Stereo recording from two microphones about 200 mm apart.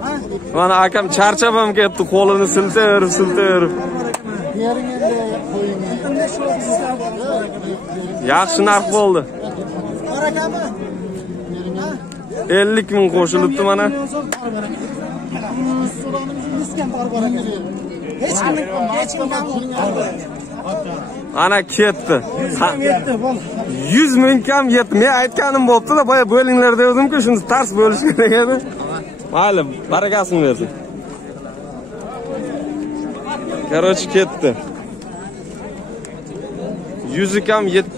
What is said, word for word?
Mana akam charchab ham ketdi, qo'lini siltaverib, siltaverib. Yaxshi narx bo'ldi. ellik ming qo'shilibdi mana. Hech kim, hech kim ana ketdi. yuz ming kam yetdi. Men aytganim bo'pti-da, boya bo'linglar dedim-ku, shuni tars bo'lish kerak edi. Mayli, barakasini bersin. Qarochi ketdi. yuz kam yetdi.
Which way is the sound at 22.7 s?
15° right (ahead or behind).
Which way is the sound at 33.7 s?
Centre (ahead or behind).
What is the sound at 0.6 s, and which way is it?
A man's voice, 10° left (ahead or behind).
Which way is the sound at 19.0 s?
15° right (ahead or behind).